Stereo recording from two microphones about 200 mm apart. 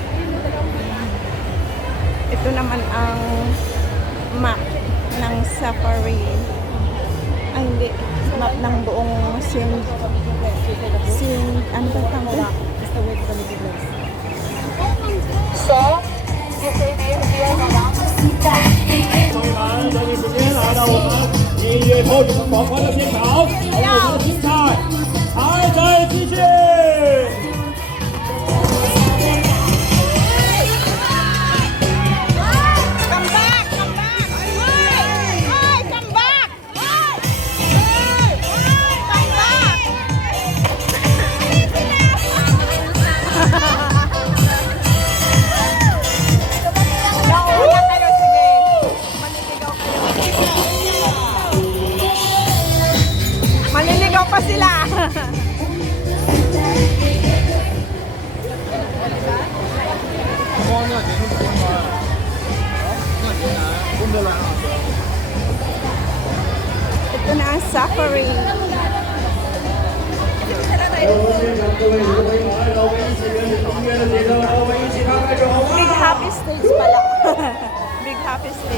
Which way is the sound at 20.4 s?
15° right (ahead or behind).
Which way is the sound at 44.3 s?
25° right (ahead or behind).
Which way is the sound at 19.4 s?
10° right (ahead or behind).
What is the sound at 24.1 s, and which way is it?
Music, 25° right (ahead or behind).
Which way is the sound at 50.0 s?
25° left (ahead or behind).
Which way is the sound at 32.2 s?
25° right (ahead or behind).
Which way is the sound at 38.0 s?
35° right (ahead or behind).